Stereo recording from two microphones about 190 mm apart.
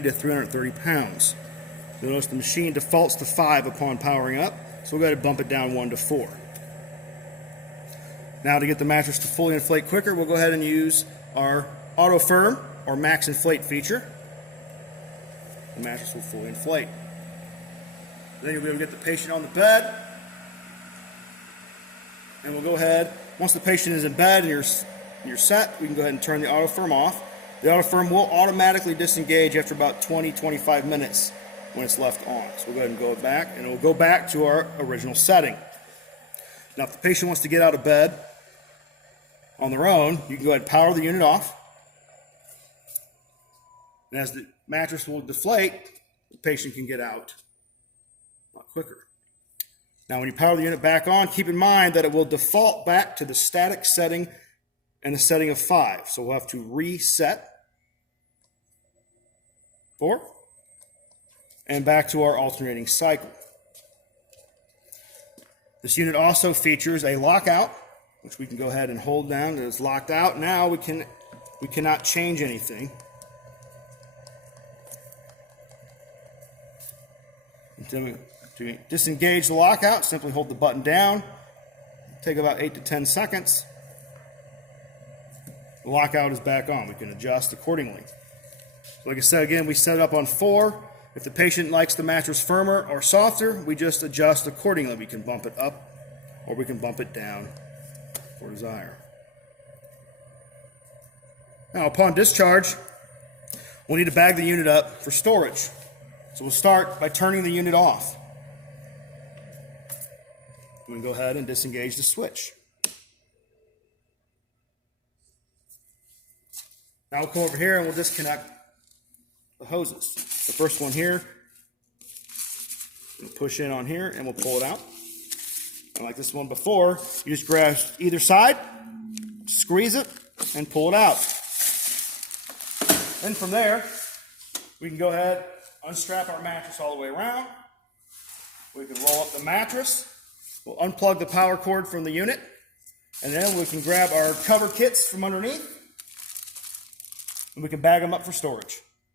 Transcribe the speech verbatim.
to three hundred thirty pounds. You'll notice the machine defaults to five upon powering up, so we'll go ahead and bump it down one to four. Now to get the mattress to fully inflate quicker, we'll go ahead and use our Auto Firm or Max Inflate feature. The mattress will fully inflate. Then you'll be able to get the patient on the bed, and we'll go ahead, once the patient is in bed and you're, you're set, we can go ahead and turn the Auto Firm off. The Auto Firm will automatically disengage after about twenty to twenty-five minutes when it's left on. So we'll go ahead and go back, and it will go back to our original setting. Now if the patient wants to get out of bed on their own, you can go ahead and power the unit off. And as the mattress will deflate, the patient can get out a lot quicker. Now when you power the unit back on, keep in mind that it will default back to the static setting and the setting of five. So we'll have to reset four and back to our alternating cycle. This unit also features a lockout, which we can go ahead and hold down. It is locked out. Now we can we cannot change anything until to disengage the lockout. Simply hold the button down. Take about eight to ten seconds. The lockout is back on. We can adjust accordingly. So like I said, again, we set it up on four. If the patient likes the mattress firmer or softer, we just adjust accordingly. We can bump it up or we can bump it down for desire. Now upon discharge, we'll need to bag the unit up for storage. So we'll start by turning the unit off. We can go ahead and disengage the switch. Now we'll come over here and we'll disconnect the hoses. The first one here, we'll push in on here and we'll pull it out. And like this one before, you just grab either side, squeeze it, and pull it out. Then from there, we can go ahead, unstrap our mattress all the way around. We can roll up the mattress. We'll unplug the power cord from the unit. And then we can grab our cover kits from underneath. And we can bag them up for storage.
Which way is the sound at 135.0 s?
35° left (ahead or behind).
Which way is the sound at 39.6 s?
60° left (ahead or behind).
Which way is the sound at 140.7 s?
60° left (ahead or behind).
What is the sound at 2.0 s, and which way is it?
Speech, 55° left (ahead or behind).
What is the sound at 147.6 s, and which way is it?
Speech, 45° left (ahead or behind).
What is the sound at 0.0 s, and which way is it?
Speech, 65° left (ahead or behind).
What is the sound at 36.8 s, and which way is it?
Speech, 60° left (ahead or behind).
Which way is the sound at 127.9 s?
45° left (ahead or behind).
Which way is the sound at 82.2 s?
55° left (ahead or behind).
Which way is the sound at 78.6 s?
60° left (ahead or behind).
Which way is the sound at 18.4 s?
90° left.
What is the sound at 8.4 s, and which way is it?
Speech, 55° left (ahead or behind).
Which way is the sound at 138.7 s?
35° left (ahead or behind).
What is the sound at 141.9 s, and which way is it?
Speech, 70° left (ahead or behind).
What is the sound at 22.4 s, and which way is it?
A man's voice, 75° left (ahead or behind).